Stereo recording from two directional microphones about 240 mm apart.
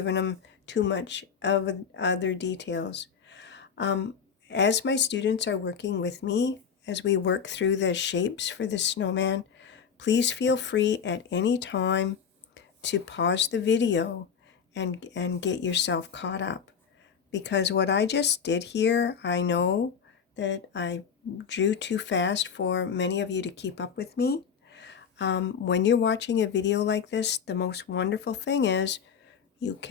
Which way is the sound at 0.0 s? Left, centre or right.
Left.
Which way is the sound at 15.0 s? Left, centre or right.
Left.